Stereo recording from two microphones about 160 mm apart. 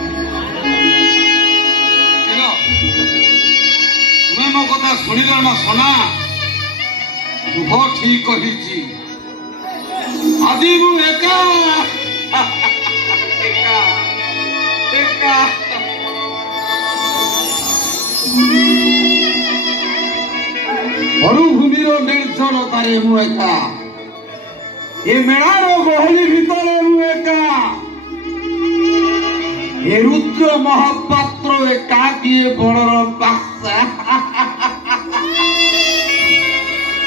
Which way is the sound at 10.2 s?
25° left (ahead or behind).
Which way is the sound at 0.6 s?
25° left (ahead or behind).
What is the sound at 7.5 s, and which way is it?
Speech, 25° left (ahead or behind).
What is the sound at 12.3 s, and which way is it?
Music, 25° left (ahead or behind).